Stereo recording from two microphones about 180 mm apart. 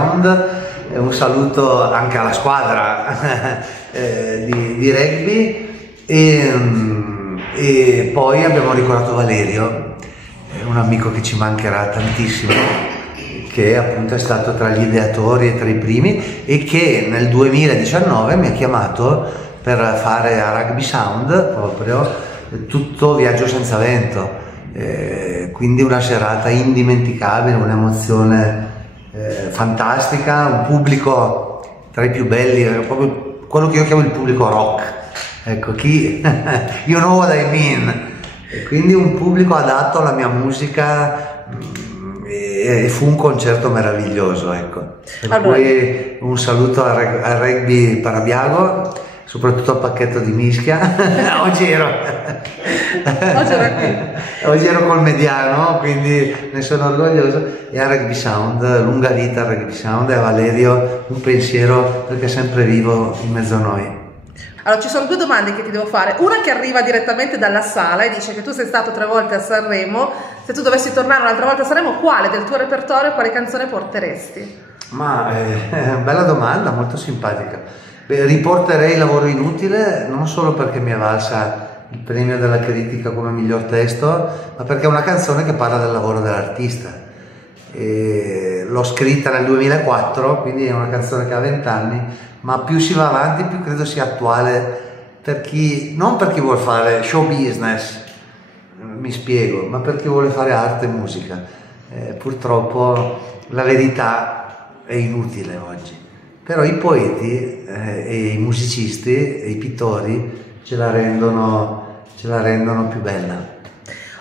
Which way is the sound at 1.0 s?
10° left (ahead or behind).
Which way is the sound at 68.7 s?
15° left (ahead or behind).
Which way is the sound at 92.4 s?
5° left (ahead or behind).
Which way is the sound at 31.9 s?
Centre (ahead or behind).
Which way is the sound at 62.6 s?
5° left (ahead or behind).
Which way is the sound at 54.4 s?
10° left (ahead or behind).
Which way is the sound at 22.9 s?
10° left (ahead or behind).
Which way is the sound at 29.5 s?
5° left (ahead or behind).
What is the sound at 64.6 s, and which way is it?
A man's voice, 15° left (ahead or behind).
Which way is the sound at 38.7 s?
10° left (ahead or behind).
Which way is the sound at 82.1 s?
10° left (ahead or behind).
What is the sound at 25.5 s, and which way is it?
A man's voice, centre (ahead or behind).